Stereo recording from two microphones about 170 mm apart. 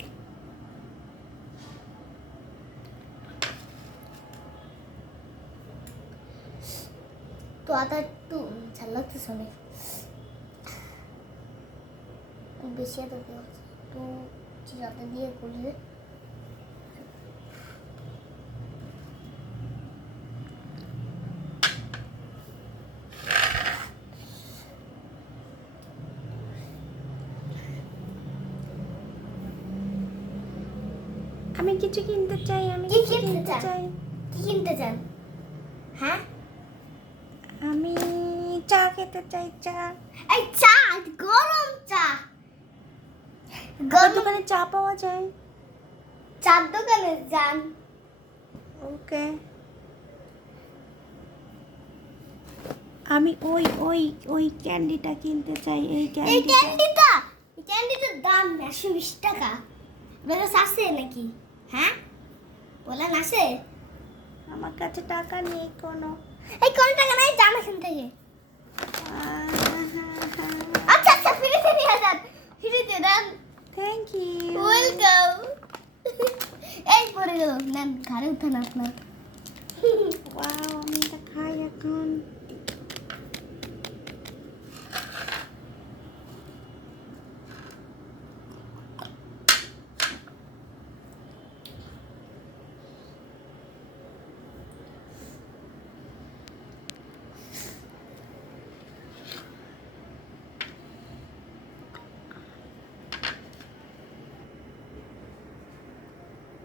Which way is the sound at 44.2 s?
20° right (ahead or behind).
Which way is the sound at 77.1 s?
10° right (ahead or behind).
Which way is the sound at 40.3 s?
5° left (ahead or behind).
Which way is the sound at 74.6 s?
25° right (ahead or behind).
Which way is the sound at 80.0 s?
25° left (ahead or behind).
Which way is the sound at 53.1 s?
40° right (ahead or behind).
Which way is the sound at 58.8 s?
45° right (ahead or behind).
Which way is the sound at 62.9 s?
40° right (ahead or behind).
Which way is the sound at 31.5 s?
5° right (ahead or behind).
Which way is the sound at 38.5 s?
20° right (ahead or behind).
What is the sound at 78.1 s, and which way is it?
A child's voice, 10° left (ahead or behind).